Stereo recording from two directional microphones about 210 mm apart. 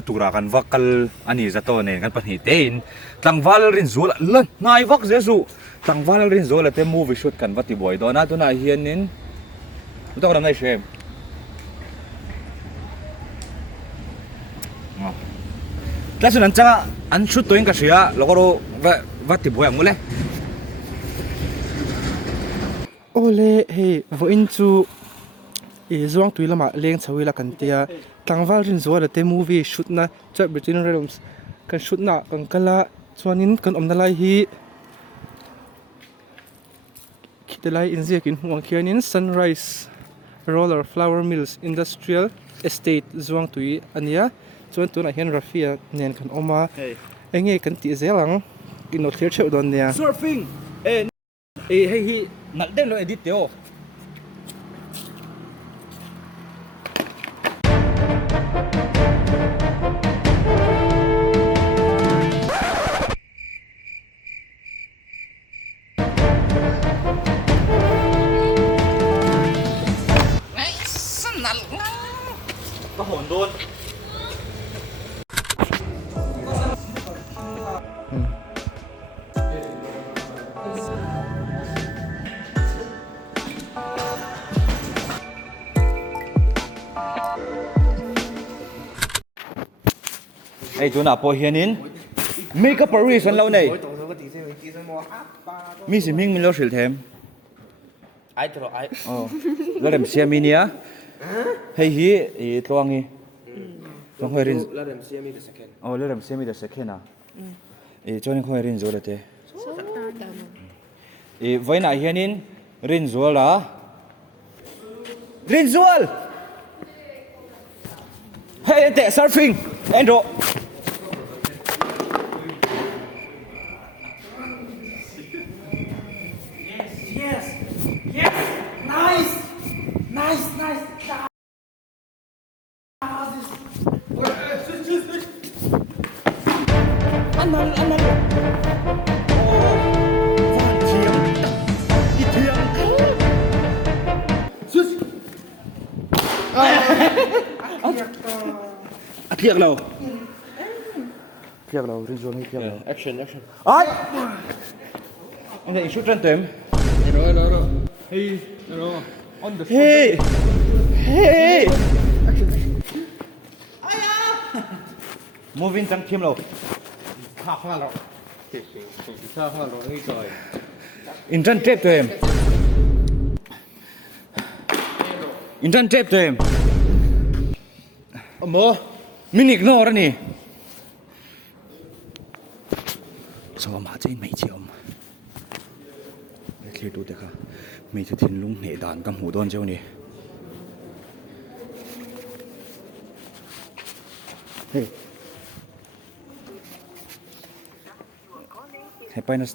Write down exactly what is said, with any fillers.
tura kan vakal ani zato ne kan panhitain tlang val rin zola lan nai vak jesu tlang val rin zola te movie shoot kan vati boy do na to na hianin ito ko na shem Kasi nanti an shoot to yung kasi ya, lokoro vati boy mule. Ole hey, vo intu izuang tu ilama leng chawila kantia tangwal rin zuwa te movie shoot na cha Britain Realms kan shoot na kan kala chuanin kan omnalai hi kitalai inziakin huang kianin Sunrise Roller Flour Mills Industrial Estate zuang tui ania chuan tu na hian rafia nen kan oma enge kan ti zelang inot clear cheu don nia surfing eh eh hei hi nalden lo edit teo nice nal ka hondon Hey, chú nào po hianin makeup Paris an lâu này mi sim hing min lo sil them ai tro ai oh lo dem sia mi nia hey hi e tloang hi tong hoi rin lo dem sia mi the second oh lo dem sia mi the second à e chonin hoi rin zo la te e voina hianin rin zo la rin zol hey te surfing endo Anal, anal. Oh, van tiang, itiang. Sus. Akiak lau. Akiak lau, rinzon akiak lau. Action, action. Ay. Ang na shoot ran tem. Hello, hello, hello. Hey, hello. On the. Hey. Hey. Action. Aya. Moving tang kim lau. Khá khá rồi, khá khá rồi ngay rồi. Intern tape to him. Intern tape to him. Amo, mình ignore anh đi. Sao mà trên mấy chiều mà? Để clear tụi ta, mấy thứ thiên lung nệ đàn cầm hủ đòn châu nè. Hey. Hey, panas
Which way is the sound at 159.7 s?
35° right (ahead or behind).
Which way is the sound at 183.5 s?
55° right (ahead or behind).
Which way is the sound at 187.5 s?
55° right (ahead or behind).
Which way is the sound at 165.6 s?
30° right (ahead or behind).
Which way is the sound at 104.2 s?
45° right (ahead or behind).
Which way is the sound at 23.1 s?
35° right (ahead or behind).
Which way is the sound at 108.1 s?
35° right (ahead or behind).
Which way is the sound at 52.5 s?
35° right (ahead or behind).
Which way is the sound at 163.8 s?
40° right (ahead or behind).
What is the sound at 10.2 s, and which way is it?
Speech, 50° right (ahead or behind).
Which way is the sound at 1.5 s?
5° left (ahead or behind).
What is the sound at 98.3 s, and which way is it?
Speech, 35° right (ahead or behind).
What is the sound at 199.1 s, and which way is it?
A man's voice, 50° right (ahead or behind).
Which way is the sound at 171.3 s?
45° right (ahead or behind).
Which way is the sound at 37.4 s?
30° right (ahead or behind).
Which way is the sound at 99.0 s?
Centre (ahead or behind).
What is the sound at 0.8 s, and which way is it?
Speech, 65° right (ahead or behind).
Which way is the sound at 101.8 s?
40° right (ahead or behind).